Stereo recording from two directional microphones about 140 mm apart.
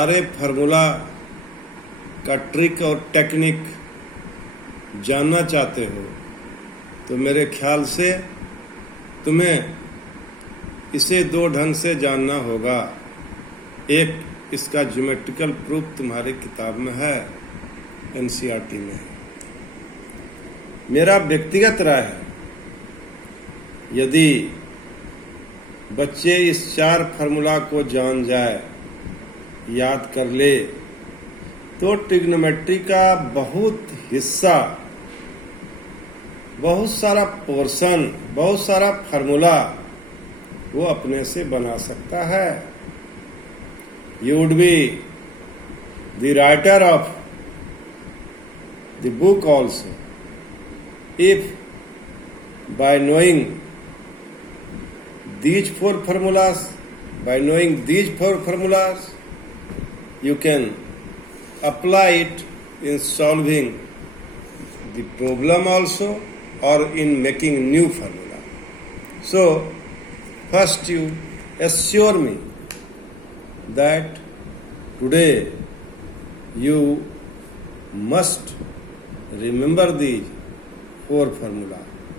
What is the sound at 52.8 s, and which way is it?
A man's voice, 90° left.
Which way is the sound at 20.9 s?
90° left.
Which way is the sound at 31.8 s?
90° left.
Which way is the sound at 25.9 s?
90° left.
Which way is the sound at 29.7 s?
90° left.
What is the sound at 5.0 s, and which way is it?
A man's voice, 65° left (ahead or behind).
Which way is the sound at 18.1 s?
80° left.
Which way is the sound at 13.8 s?
60° left (ahead or behind).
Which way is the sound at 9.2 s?
60° left (ahead or behind).